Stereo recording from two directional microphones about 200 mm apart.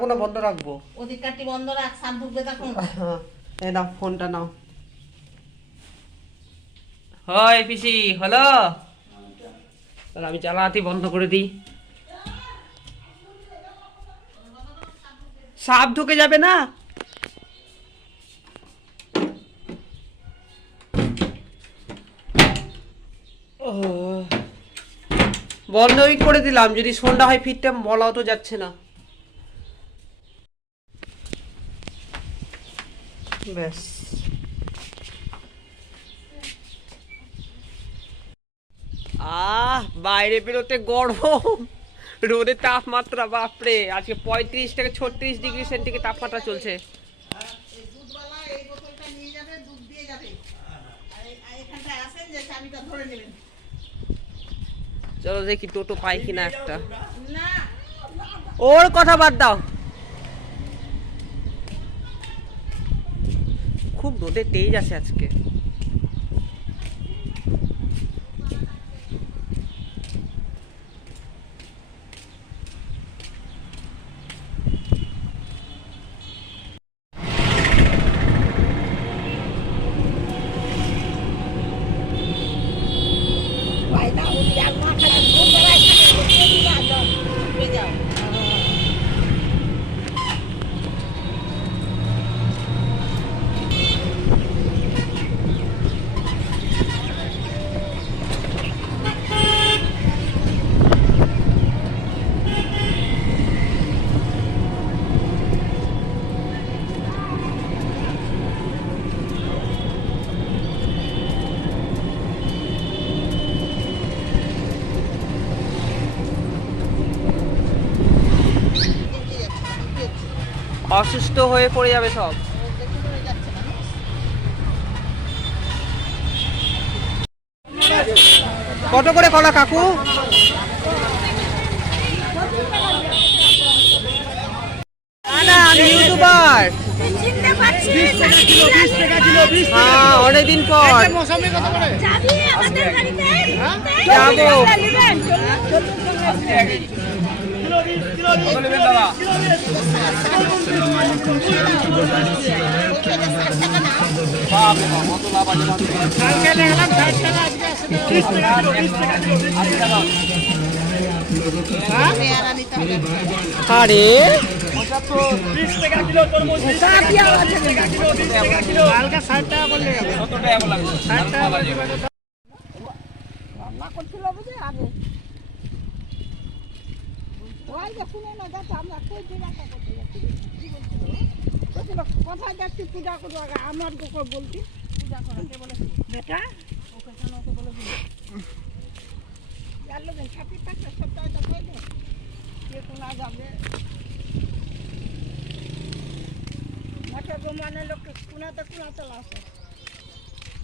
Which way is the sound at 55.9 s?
5° left (ahead or behind).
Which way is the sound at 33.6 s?
15° left (ahead or behind).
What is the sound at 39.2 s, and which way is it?
Speech, centre (ahead or behind).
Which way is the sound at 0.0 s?
10° left (ahead or behind).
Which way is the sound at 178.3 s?
30° right (ahead or behind).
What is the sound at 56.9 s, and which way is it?
A man's voice, 30° right (ahead or behind).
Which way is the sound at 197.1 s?
40° right (ahead or behind).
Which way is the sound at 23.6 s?
40° left (ahead or behind).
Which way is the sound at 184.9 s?
5° right (ahead or behind).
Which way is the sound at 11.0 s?
Centre (ahead or behind).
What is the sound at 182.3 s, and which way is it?
Speech, 30° right (ahead or behind).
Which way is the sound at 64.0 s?
15° left (ahead or behind).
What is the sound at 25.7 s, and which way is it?
Speech, 20° left (ahead or behind).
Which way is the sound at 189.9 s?
40° right (ahead or behind).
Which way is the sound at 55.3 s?
20° left (ahead or behind).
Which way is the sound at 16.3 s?
10° right (ahead or behind).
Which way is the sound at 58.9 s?
10° left (ahead or behind).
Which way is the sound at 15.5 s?
20° left (ahead or behind).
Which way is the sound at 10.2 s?
30° left (ahead or behind).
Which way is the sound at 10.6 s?
10° left (ahead or behind).